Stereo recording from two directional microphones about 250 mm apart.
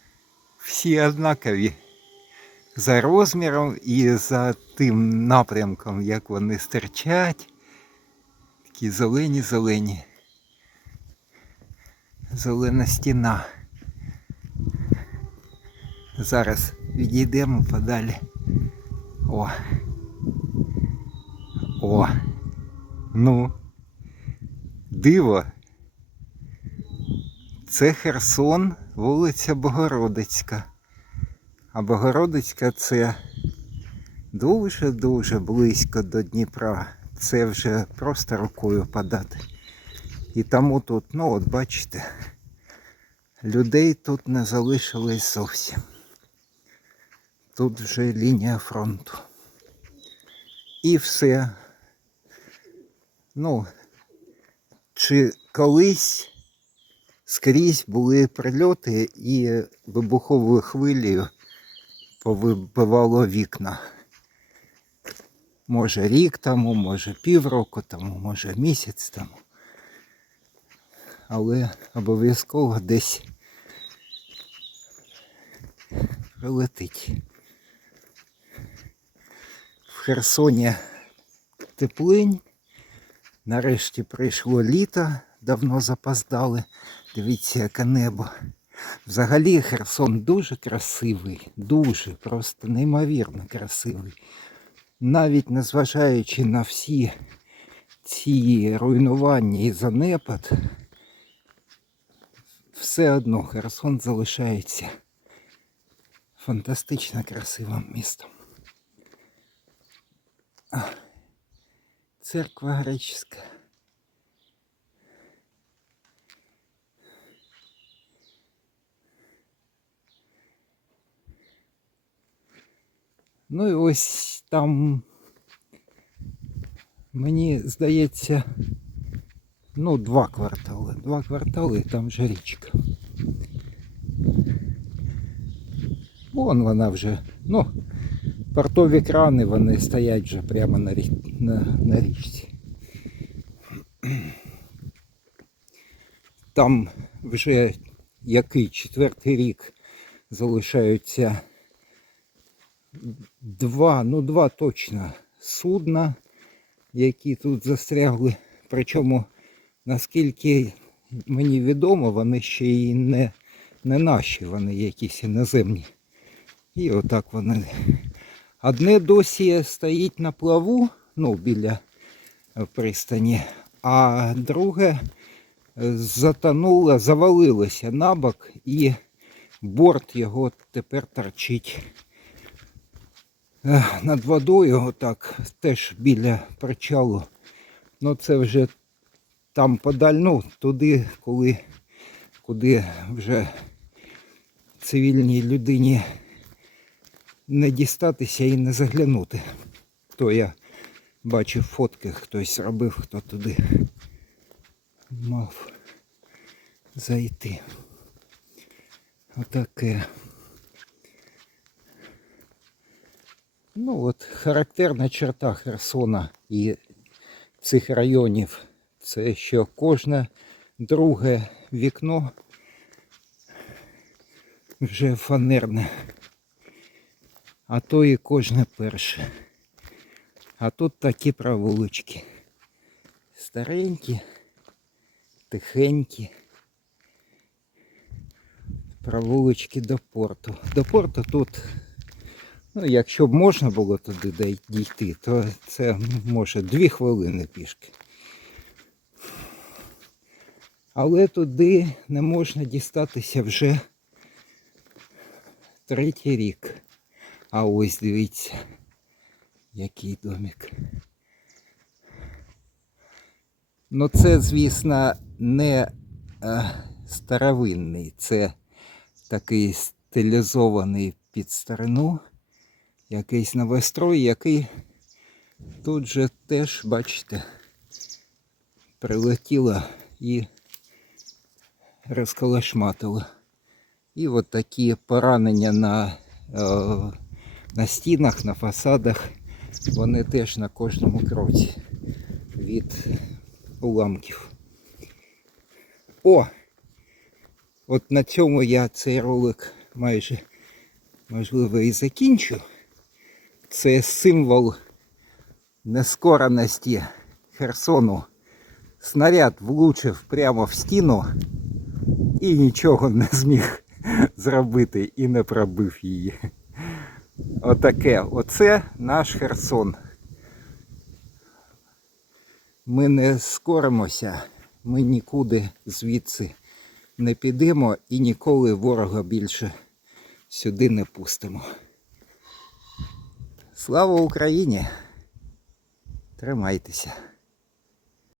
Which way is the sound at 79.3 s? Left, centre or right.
Centre.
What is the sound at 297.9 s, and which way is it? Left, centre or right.
Speech, left.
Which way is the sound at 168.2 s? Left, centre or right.
Left.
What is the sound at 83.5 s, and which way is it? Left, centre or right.
Speech, centre.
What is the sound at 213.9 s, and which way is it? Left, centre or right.
Speech, left.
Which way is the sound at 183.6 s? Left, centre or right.
Left.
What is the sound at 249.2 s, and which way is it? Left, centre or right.
Snort, left.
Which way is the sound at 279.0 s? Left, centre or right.
Left.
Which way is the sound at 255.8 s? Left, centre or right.
Left.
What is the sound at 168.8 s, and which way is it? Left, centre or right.
Speech, left.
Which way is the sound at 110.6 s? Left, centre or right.
Centre.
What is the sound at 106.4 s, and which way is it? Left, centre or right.
Speech, centre.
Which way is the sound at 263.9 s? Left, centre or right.
Left.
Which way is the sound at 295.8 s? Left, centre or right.
Left.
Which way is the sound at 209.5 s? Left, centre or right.
Left.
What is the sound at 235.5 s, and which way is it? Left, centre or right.
Speech, left.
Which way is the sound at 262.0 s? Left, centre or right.
Left.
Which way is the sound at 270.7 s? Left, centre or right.
Left.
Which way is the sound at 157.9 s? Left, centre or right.
Left.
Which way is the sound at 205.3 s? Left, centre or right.
Left.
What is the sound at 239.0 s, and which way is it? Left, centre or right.
Speech, left.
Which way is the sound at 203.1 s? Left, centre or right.
Left.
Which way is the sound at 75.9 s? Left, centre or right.
Centre.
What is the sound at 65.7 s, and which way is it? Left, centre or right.
Speech, centre.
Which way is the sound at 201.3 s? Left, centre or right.
Left.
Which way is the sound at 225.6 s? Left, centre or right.
Left.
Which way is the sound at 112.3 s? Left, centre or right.
Centre.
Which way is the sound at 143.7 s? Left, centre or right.
Left.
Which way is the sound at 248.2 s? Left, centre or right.
Left.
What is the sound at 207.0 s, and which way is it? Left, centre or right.
Speech, left.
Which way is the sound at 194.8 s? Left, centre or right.
Left.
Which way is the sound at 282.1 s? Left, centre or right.
Left.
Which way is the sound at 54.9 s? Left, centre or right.
Centre.